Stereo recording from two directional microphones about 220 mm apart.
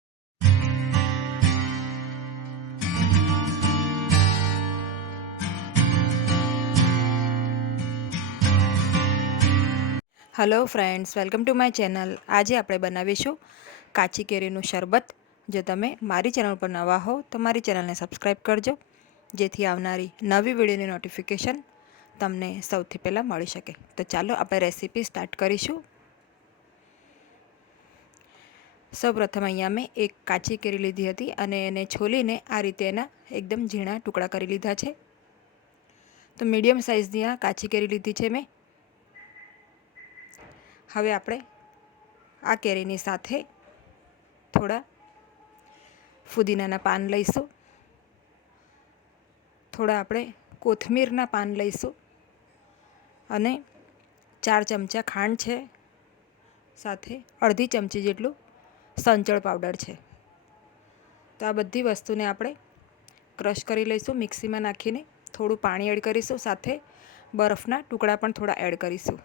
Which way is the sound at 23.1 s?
40° left (ahead or behind).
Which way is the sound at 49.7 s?
40° left (ahead or behind).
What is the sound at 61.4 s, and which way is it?
Speech, 35° left (ahead or behind).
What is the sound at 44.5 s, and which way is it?
Speech, 40° left (ahead or behind).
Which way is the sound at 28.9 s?
45° left (ahead or behind).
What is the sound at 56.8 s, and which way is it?
Speech, 35° left (ahead or behind).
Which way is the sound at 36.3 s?
40° left (ahead or behind).